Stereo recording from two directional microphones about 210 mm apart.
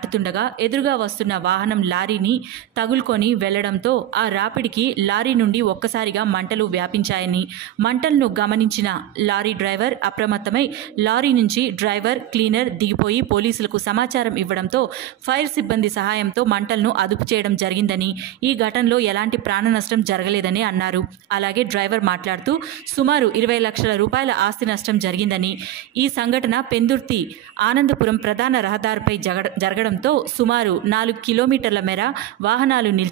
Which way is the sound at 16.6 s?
55° right (ahead or behind).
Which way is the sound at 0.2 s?
50° right (ahead or behind).